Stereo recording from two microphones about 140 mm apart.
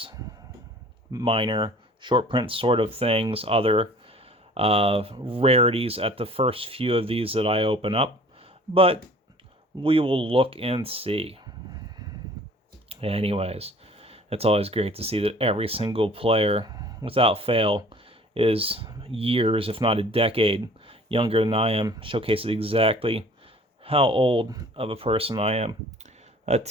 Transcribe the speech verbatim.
minor short print sort of things, other uh, rarities at the first few of these that I open up, but we will look and see. Anyways, it's always great to see that every single player, without fail, is years, if not a decade, younger than I am. Showcases exactly how old of a person I am. A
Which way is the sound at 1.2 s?
40° right (ahead or behind).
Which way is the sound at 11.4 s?
30° right (ahead or behind).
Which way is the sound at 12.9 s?
45° right (ahead or behind).